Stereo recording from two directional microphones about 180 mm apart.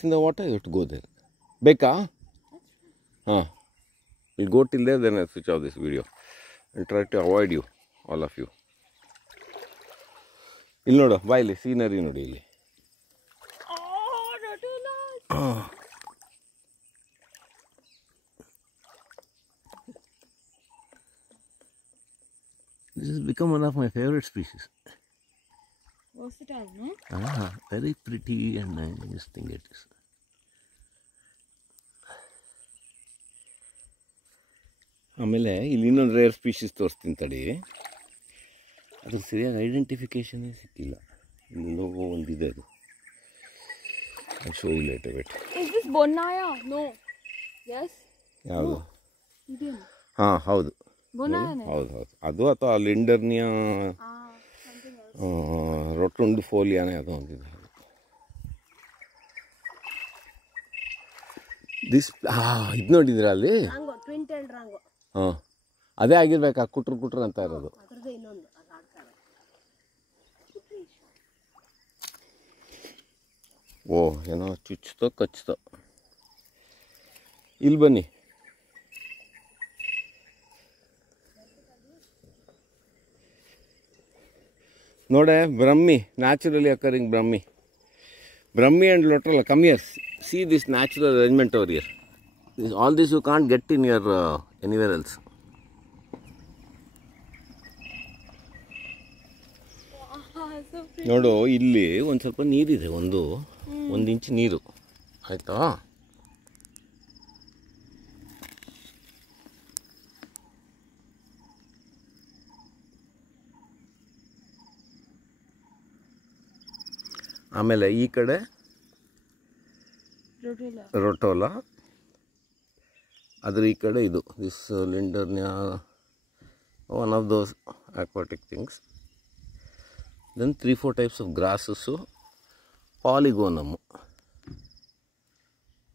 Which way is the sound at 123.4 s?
20° right (ahead or behind).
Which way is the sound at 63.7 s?
Centre (ahead or behind).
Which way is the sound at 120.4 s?
5° right (ahead or behind).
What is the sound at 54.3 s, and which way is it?
Speech, 45° right (ahead or behind).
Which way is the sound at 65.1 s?
25° right (ahead or behind).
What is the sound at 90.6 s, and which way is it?
Speech, 40° right (ahead or behind).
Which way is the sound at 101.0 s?
35° right (ahead or behind).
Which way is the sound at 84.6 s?
45° right (ahead or behind).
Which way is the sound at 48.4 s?
25° right (ahead or behind).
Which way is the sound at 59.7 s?
15° left (ahead or behind).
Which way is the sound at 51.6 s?
45° right (ahead or behind).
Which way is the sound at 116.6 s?
15° right (ahead or behind).